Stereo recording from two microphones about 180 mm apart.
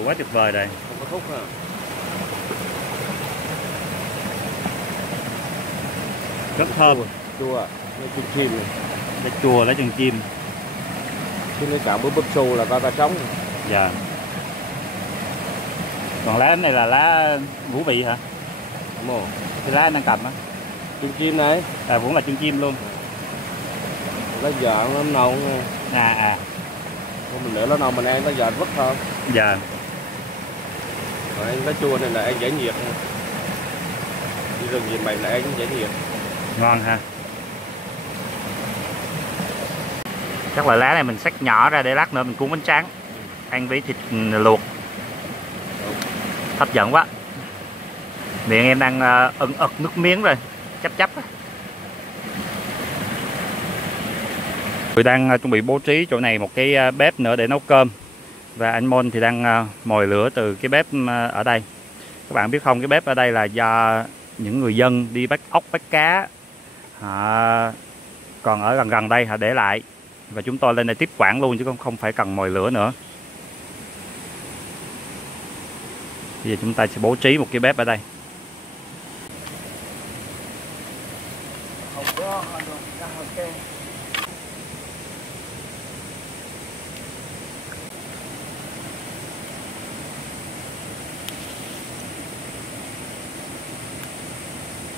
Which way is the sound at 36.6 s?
55° left (ahead or behind).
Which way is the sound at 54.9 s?
Centre (ahead or behind).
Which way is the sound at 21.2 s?
30° left (ahead or behind).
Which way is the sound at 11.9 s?
25° left (ahead or behind).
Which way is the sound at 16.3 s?
30° left (ahead or behind).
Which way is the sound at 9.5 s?
45° left (ahead or behind).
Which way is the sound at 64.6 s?
10° right (ahead or behind).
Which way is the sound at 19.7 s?
30° left (ahead or behind).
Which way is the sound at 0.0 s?
60° left (ahead or behind).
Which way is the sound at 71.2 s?
Centre (ahead or behind).